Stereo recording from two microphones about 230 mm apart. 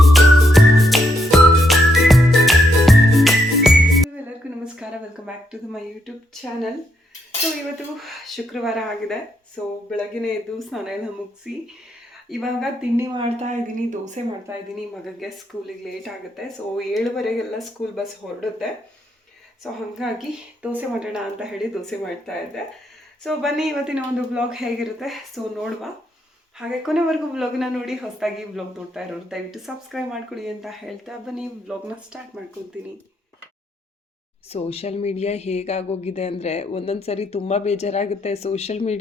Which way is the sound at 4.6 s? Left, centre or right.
Centre.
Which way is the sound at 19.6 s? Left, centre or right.
Centre.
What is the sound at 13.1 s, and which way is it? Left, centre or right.
A woman's voice, right.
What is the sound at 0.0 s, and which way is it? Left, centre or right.
Music, centre.